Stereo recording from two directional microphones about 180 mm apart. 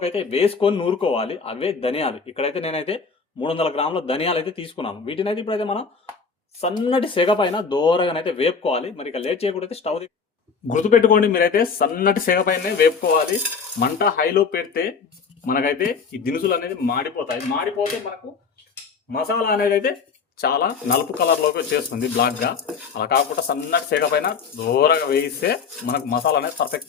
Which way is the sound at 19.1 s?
55° left (ahead or behind).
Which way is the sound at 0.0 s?
35° left (ahead or behind).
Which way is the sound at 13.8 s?
60° left (ahead or behind).